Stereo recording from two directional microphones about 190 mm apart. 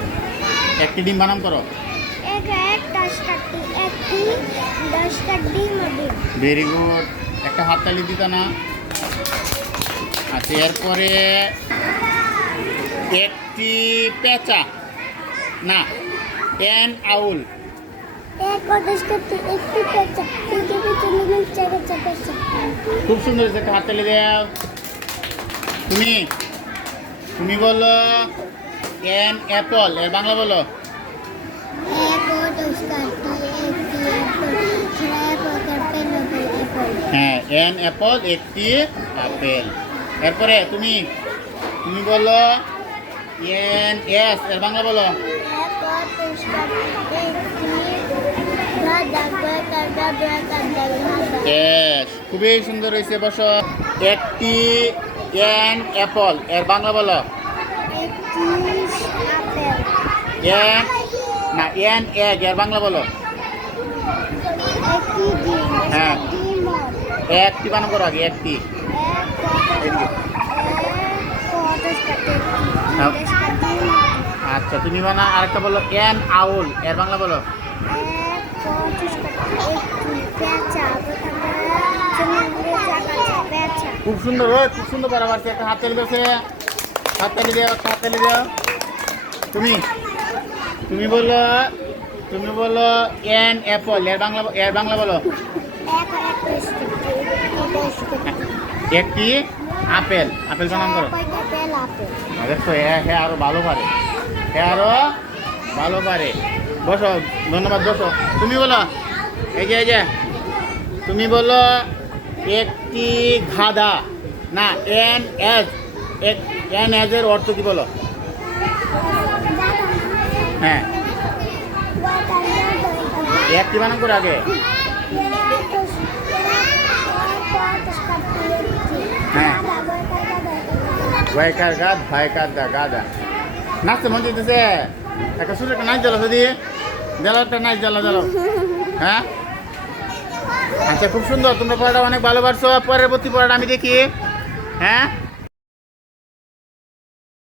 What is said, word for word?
একটি ডিম বানাম করো। এক এক দশ কাটি একটি দশ কাটি মডি। ভেরি গুড, একটা হাততালি দিতা না। আচ্ছা, এরপরে একটি পেঁচা না এন আউল। এক দশ কাটি একটি পেঁচা তিনটি মিনিট চার চার পেঁচা। খুব সুন্দর, একটা হাততালি দাও। তুমি তুমি বলো এন অ্যাপল, এর বাংলা বলো। হ্যাঁ, এন অ্যাপল একটি আপেল। এরপরে তুমি তুমি বলো এন এস, এর বাংলা বলো। খুবই সুন্দর হয়েছে, বসো। একটি এন অ্যাপল, এর বাংলা বলো। এন না এন এগ, এর বাংলা বলো। হ্যাঁ, একটি বানান করো আগে। একটি আচ্ছা, তুমি বানা। আরেকটা বলো এন আউল, এর বাংলা বলো। খুব সুন্দর, খুব সুন্দর পারা পারছে। একটা হাততালি দিয়েছে, হাততালি দাও, হাততালি দাও। তুমি তুমি বলো তুমি বলো এন অ্যাপল, এর বাংলা এর বাংলা বলো। একটি আপেল, আপেল বানান করো। দেখো, হ্যাঁ হ্যাঁ আরো ভালো পারে, হ্যাঁ আরো ভালো পারে। বসো, ধন্যবাদ, বসো। তুমি বলো, এই যে এই যে তুমি বলো একটি গাধা না এন এজ, এন এজ এর অর্থ কি বলো? হ্যাঁ, একটি বানান করে আগে। হ্যাঁ, ভাইকার গাদ, ভাইকার দা গাদা। নাচতে মন যেতেছে, একটা শুরু একটা নাচ জ্বালো যদি জ্বালো, একটা নাচ জ্বালো জ্বালো। হ্যাঁ, আচ্ছা, খুব সুন্দর, তোমরা পড়াটা অনেক ভালো পারছো। পরবর্তী পড়াটা আমি দেখি। হ্যাঁ।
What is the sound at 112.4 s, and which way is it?
Speech, 30° left (ahead or behind).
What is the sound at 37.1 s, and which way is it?
Speech, 40° left (ahead or behind).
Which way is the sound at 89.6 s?
15° left (ahead or behind).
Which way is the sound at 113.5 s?
10° left (ahead or behind).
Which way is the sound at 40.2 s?
45° left (ahead or behind).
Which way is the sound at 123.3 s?
10° left (ahead or behind).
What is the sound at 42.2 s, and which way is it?
Speech, 50° left (ahead or behind).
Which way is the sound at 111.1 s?
Centre (ahead or behind).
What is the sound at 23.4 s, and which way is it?
Speech, 40° left (ahead or behind).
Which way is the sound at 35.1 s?
20° left (ahead or behind).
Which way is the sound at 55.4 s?
5° left (ahead or behind).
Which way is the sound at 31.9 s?
20° left (ahead or behind).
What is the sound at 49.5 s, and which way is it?
Speech, 15° left (ahead or behind).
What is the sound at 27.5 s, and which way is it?
Speech, 40° left (ahead or behind).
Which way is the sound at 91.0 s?
10° left (ahead or behind).